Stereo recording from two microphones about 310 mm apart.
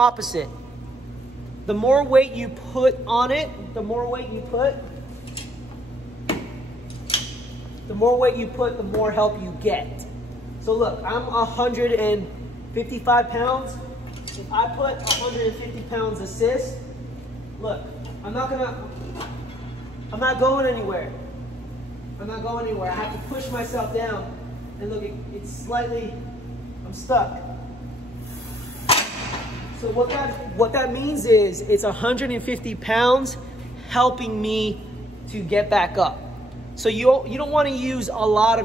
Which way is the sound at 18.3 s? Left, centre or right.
Centre.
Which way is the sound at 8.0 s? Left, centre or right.
Centre.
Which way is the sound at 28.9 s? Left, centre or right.
Centre.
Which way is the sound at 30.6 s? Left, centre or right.
Centre.